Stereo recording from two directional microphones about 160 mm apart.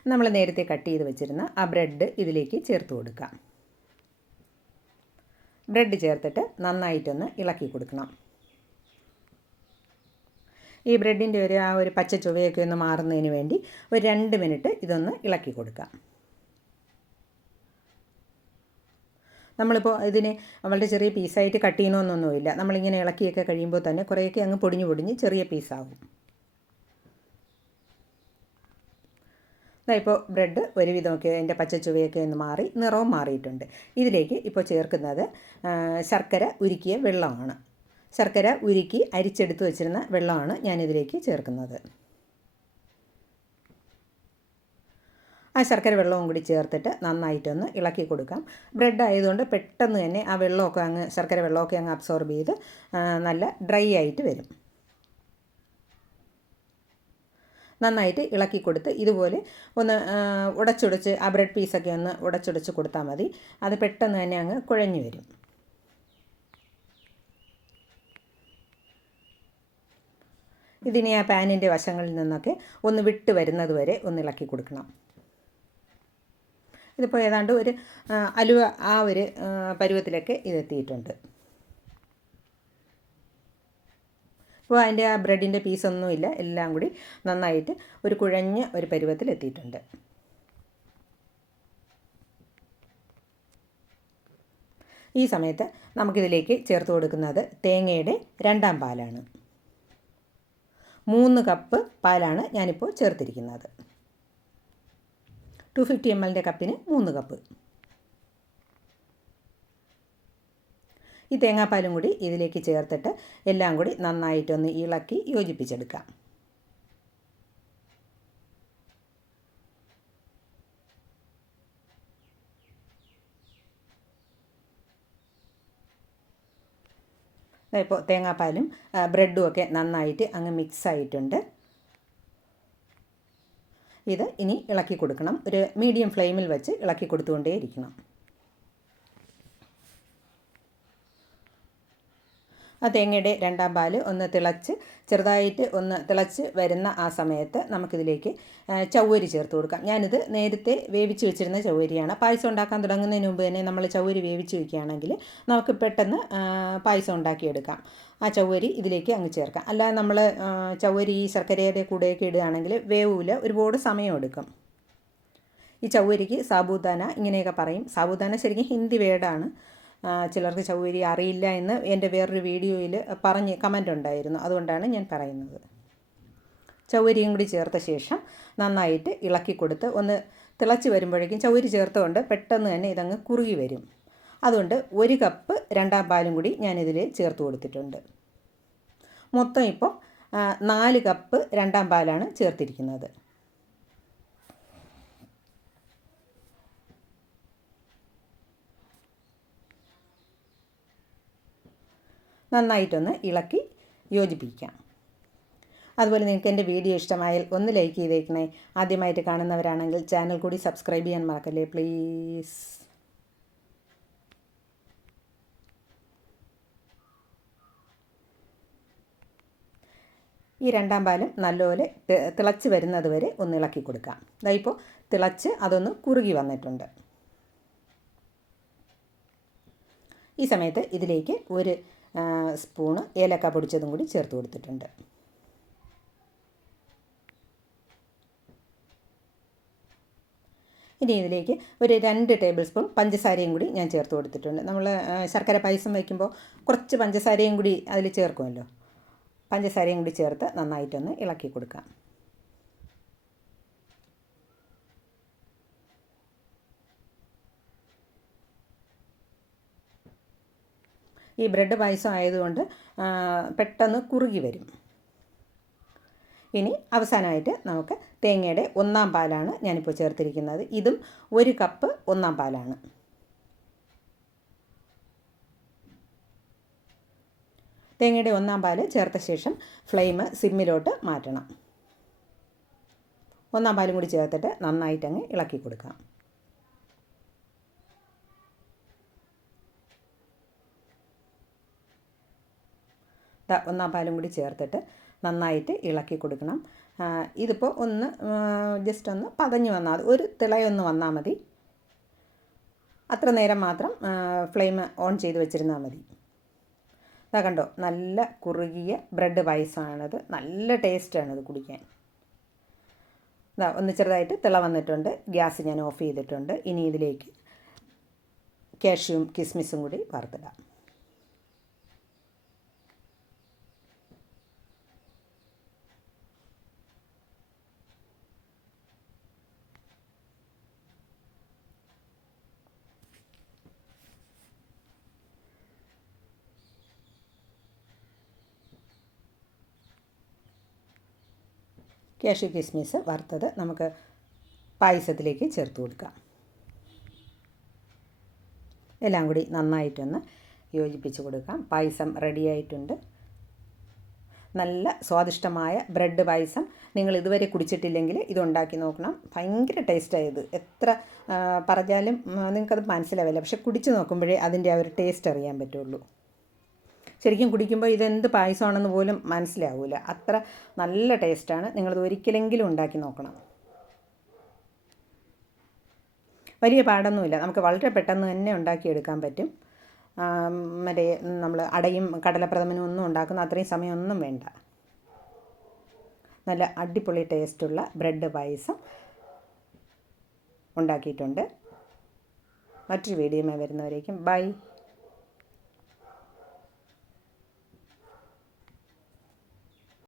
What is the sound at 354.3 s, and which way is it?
A woman's voice, 15° left (ahead or behind).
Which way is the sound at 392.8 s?
15° left (ahead or behind).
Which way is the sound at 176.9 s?
20° left (ahead or behind).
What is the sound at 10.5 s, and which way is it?
Speech, 10° left (ahead or behind).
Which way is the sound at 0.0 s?
10° left (ahead or behind).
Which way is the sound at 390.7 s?
15° left (ahead or behind).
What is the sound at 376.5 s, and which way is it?
A woman's voice, 15° left (ahead or behind).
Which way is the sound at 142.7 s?
25° left (ahead or behind).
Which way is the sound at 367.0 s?
10° left (ahead or behind).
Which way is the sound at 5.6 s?
10° left (ahead or behind).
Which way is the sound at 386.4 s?
15° left (ahead or behind).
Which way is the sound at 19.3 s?
20° left (ahead or behind).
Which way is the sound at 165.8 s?
20° left (ahead or behind).